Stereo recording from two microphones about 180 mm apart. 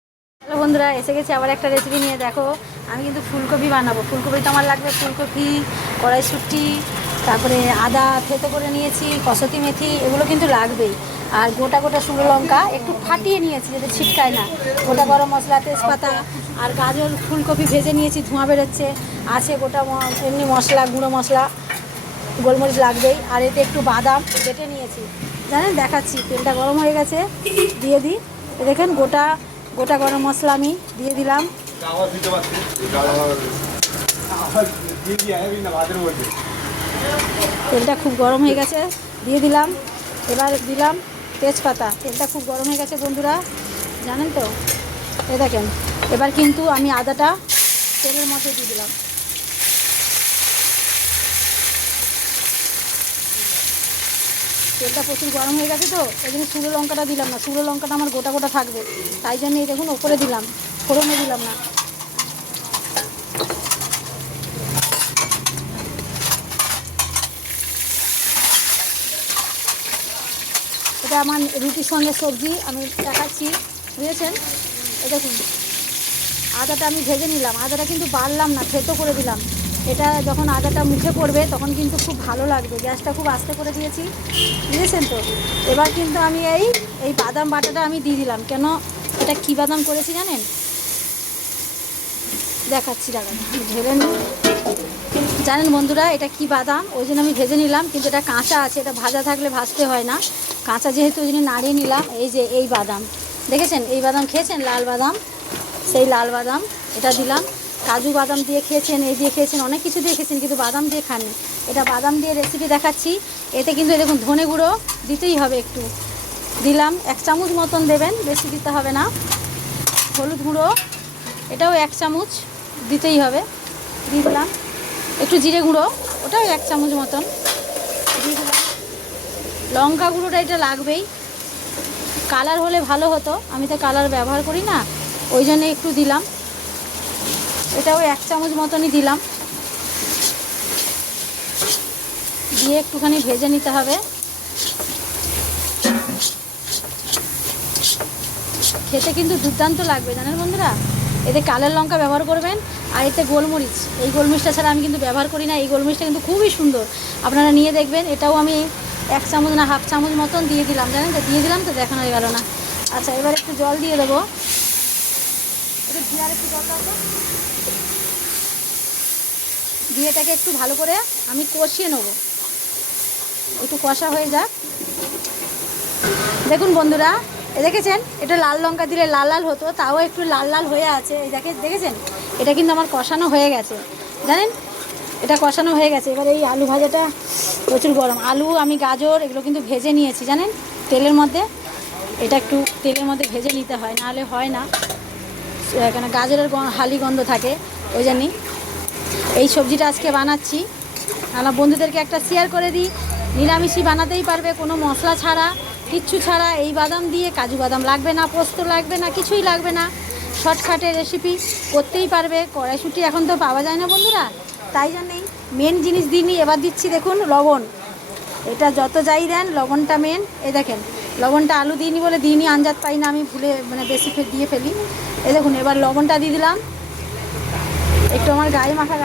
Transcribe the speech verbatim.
Hello বন্ধুরা, এসে গেছি আবার একটা রেসিপি নিয়ে। দেখো আমি কিন্তু ফুলকপি বানাবো। ফুলকপি তো আমার লাগবে ফুলকপি, কড়াইশুঁটি, তারপরে আদা থেতো করে নিয়েছি, কসুরি মেথি, এগুলো কিন্তু লাগবেই। আর গোটা গোটা শুকনো লঙ্কা একটু ফাটিয়ে নিয়েছি যাতে ছিটকায় না, গোটা গরম মশলা, তেজপাতা, আর গাজর ফুলকপি ভেজে নিয়েছি, ধোঁয়া বেরোচ্ছে, আছে গোটা এমনি মশলা, গুঁড়ো মশলা, গোলমরিচ লাগবেই। আর এতে একটু বাদাম বেটে নিয়েছি, জানেন দেখাচ্ছি। তেলটা গরম হয়ে গেছে, দিয়ে দিই। দেখেন গোটা গোটা গরম মশলা আমি দিয়ে দিলাম। তেলটা খুব গরম হয়ে গেছে, দিয়ে দিলাম। এবার দিলাম তেজপাতা। তেলটা খুব গরম হয়ে গেছে বন্ধুরা, জানেন তো, এ দেখেন। এবার কিন্তু আমি আদাটা তেলের মধ্যে দিয়ে দিলাম। তেলটা প্রচুর গরম হয়ে গেছে তো, এই জন্য শুকনো লঙ্কাটা দিলাম না। শুকনো লঙ্কাটা আমার গোটা গোটা থাকবে, তাই জন্য এই দেখুন ওপরে দিলাম, ফোড়নে দিলাম না। এটা আমার রুটির সঙ্গে সবজি আমি দেখাচ্ছি, বুঝেছেন? এই দেখুন আদাটা আমি ভেজে নিলাম। আদাটা কিন্তু বাড়লাম না, থেতো করে দিলাম। এটা যখন আদাটা মুখে পড়বে তখন কিন্তু খুব ভালো লাগবে। গ্যাসটা খুব আস্তে করে দিয়েছি, বুঝেছেন তো? এবার কিন্তু আমি এই এই বাদাম বাটাটা আমি দিয়ে দিলাম। কেন এটা কী বাদাম করেছি জানেন? দেখাচ্ছি, দাদা ঢেলে নিন। জানেন বন্ধুরা এটা কি বাদাম? ওই জন্য আমি ভেজে নিলাম, কিন্তু এটা কাঁচা আছে। এটা ভাজা থাকলে ভাজতে হয় না, কাঁচা যেহেতু ওই জন্য নাড়িয়ে নিলাম। এই যে এই বাদাম দেখেছেন, এই বাদাম খেয়েছেন, লাল বাদাম, সেই লাল বাদাম এটা দিলাম। কাজু বাদাম দিয়ে খেয়েছেন, এই দিয়ে খেয়েছেন, অনেক কিছু দিয়ে খেয়েছেন, কিন্তু বাদাম দিয়ে খাননি। এটা বাদাম দিয়ে রেসিপি দেখাচ্ছি। এতে কিন্তু দেখুন ধনে গুঁড়ো দিতেই হবে, একটু দিলাম, এক চামচ মতন দেবেন, বেশি দিতে হবে না। হলুদ গুঁড়ো এটাও এক চামচ দিতেই হবে, দিয়ে দিলাম। একটু জিরে গুঁড়ো ওটাও এক চামচ মতন দিয়ে দিলাম। লঙ্কা গুঁড়োটা এটা লাগবেই, কালার হলে ভালো হতো, আমি তো কালার ব্যবহার করি না, ওই জন্য একটু দিলাম। এটাও এক চামচ মতনই দিলাম। দিয়ে একটুখানি ভেজে নিতে হবে। খেতে কিন্তু দুর্দান্ত লাগবে জানেন বন্ধুরা। এতে কালের লঙ্কা ব্যবহার করবেন, আর এতে গোলমরিচ, এই গোলমরিচটা ছাড়া আমি কিন্তু ব্যবহার করি না। এই গোলমরিচটা কিন্তু খুবই সুন্দর, আপনারা নিয়ে দেখবেন। এটাও আমি এক চামচ না হাফ চামচ মতন দিয়ে দিলাম, জানেন তো, দিয়ে দিলাম তো দেখানো হয়ে গেল না। আচ্ছা এবার একটু জল দিয়ে দেবো। একটু দিয়ে আর একটু জল দেবো, দিয়ে এটাকে একটু ভালো করে আমি কষিয়ে নেব, একটু কষা হয়ে যাক। দেখুন বন্ধুরা, এ দেখেছেন এটা লাল লঙ্কা দিলে লাল লাল হতো, তাও একটু লাল লাল হয়ে আছে। এই দেখে দেখেছেন, এটা কিন্তু আমার কষানো হয়ে গেছে, জানেন, এটা কষানো হয়ে গেছে। এবার এই আলু ভাজাটা প্রচুর গরম, আলু আমি গাজর এগুলো কিন্তু ভেজে নিয়েছি, জানেন, তেলের মধ্যে। এটা একটু তেলের মধ্যে ভেজে নিতে হয়, নাহলে হয় না, কেন গাজরের হালি গন্ধ থাকে, ওই জন্যই এই সবজিটা আজকে বানাচ্ছি। আমার বন্ধুদেরকে একটা শেয়ার করে দিই, নিরামিষই বানাতেই পারবে, কোনো মশলা ছাড়া, কিচ্ছু ছাড়া। এই বাদাম দিয়ে, কাজু বাদাম লাগবে না, পোস্ত লাগবে না, কিছুই লাগবে না, শর্টকাটে রেসিপি করতেই পারবে। কড়াইশুঁটি এখন তো পাওয়া যায় না বন্ধুরা, তাই জন্যেই মেন জিনিস দিইনি। এবার দিচ্ছি দেখুন লবণ। এটা যত যাই দেন লবণটা মেন। এই দেখেন লবণটা আলু দিইনি বলে দিইনি, আঞ্জাত পাই না আমি, ভুলে মানে বেশি দিয়ে ফেলি। এই দেখুন এবার লবণটা দিয়ে দিলাম, একটু আমার গায়ে মাখা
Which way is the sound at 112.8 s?
5° right (ahead or behind).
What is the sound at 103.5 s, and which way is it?
A woman's voice, centre (ahead or behind).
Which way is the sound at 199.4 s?
Centre (ahead or behind).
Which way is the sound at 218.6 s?
5° right (ahead or behind).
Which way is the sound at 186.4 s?
20° right (ahead or behind).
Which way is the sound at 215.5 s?
Centre (ahead or behind).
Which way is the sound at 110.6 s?
5° right (ahead or behind).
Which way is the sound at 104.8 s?
25° right (ahead or behind).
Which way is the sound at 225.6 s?
Centre (ahead or behind).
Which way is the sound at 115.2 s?
Centre (ahead or behind).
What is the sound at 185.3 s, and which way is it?
Speech, centre (ahead or behind).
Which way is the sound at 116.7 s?
Centre (ahead or behind).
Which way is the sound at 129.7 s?
5° right (ahead or behind).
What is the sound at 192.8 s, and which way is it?
Speech, centre (ahead or behind).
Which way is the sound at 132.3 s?
5° right (ahead or behind).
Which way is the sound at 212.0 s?
5° right (ahead or behind).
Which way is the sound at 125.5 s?
Centre (ahead or behind).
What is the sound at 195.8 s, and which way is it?
Speech, centre (ahead or behind).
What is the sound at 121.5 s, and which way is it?
Speech, centre (ahead or behind).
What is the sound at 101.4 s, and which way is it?
Speech, 15° right (ahead or behind).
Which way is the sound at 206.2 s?
5° right (ahead or behind).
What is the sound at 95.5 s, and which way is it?
A woman's voice, centre (ahead or behind).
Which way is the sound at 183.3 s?
5° right (ahead or behind).